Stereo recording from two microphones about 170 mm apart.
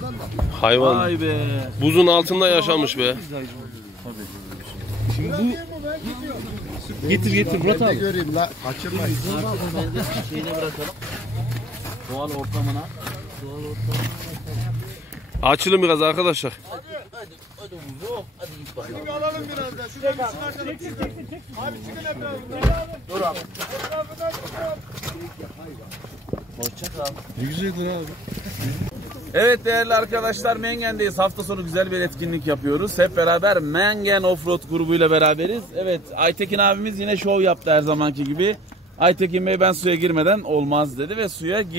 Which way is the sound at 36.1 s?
50° right (ahead or behind).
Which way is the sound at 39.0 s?
40° right (ahead or behind).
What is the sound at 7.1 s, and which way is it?
Speech, 90° right.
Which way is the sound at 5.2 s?
70° right (ahead or behind).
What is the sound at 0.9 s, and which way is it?
Speech, 45° right (ahead or behind).